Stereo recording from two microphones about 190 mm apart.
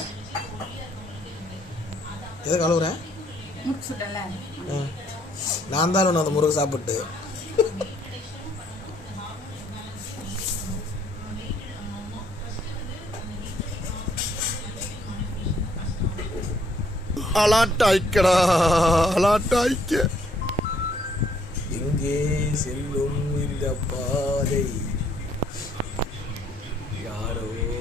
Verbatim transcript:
எதுக்கு அழுகுறேன்? நான் தான் ஒன்று அந்த முருகை சாப்பிட்டு அலாட்டாய்க்கடா அலாட்டாய்க்க. எங்கே செல்லும் இந்த பாதை யாரோ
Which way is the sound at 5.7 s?
25° left (ahead or behind).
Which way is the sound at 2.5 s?
25° left (ahead or behind).